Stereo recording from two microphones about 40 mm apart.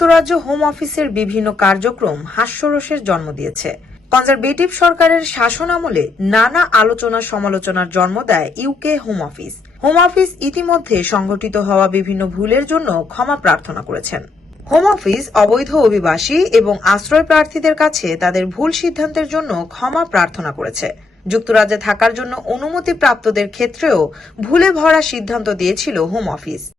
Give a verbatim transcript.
যুক্তরাজ্য হোম অফিসের বিভিন্ন কার্যক্রম হাস্যরসের জন্ম দিয়েছে। কনজারভেটিভ সরকারের শাসন আমলে নানা আলোচনা সমালোচনার জন্ম দেয় UK home office. Home office ইতিমধ্যে সংঘটিত হওয়া বিভিন্ন ভুলের জন্য ক্ষমা প্রার্থনা করেছেন। হোম অফিস অবৈধ অভিবাসী এবং আশ্রয় প্রার্থীদের কাছে তাদের ভুল সিদ্ধান্তের জন্য ক্ষমা প্রার্থনা করেছে। যুক্তরাজ্যে থাকার জন্য অনুমতি প্রাপ্তদের ক্ষেত্রেও ভুলে ভরা সিদ্ধান্ত দিয়েছিল হোম অফিস।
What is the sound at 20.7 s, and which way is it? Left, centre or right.
Speech, centre.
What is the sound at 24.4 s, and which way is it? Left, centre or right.
Speech, left.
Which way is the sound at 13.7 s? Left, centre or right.
Left.